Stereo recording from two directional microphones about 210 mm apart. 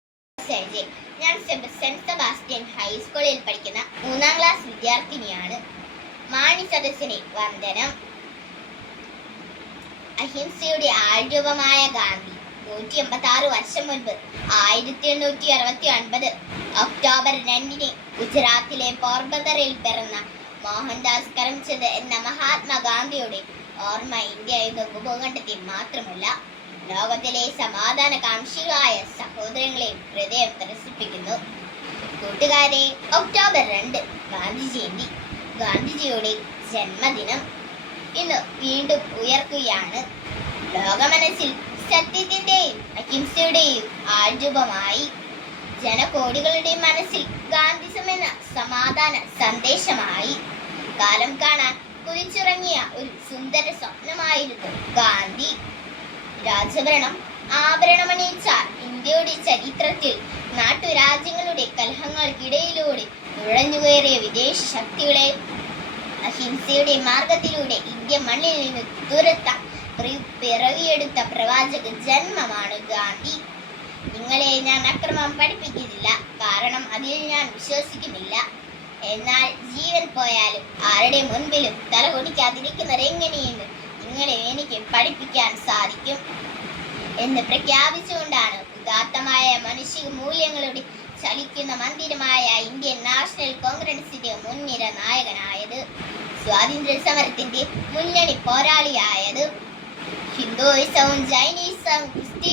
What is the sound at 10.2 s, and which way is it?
A child's voice, 20° right (ahead or behind).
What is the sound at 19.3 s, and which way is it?
A child's voice, 20° right (ahead or behind).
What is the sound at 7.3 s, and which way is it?
A child's voice, 20° right (ahead or behind).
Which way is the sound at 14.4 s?
20° right (ahead or behind).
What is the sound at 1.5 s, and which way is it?
A child's voice, 20° right (ahead or behind).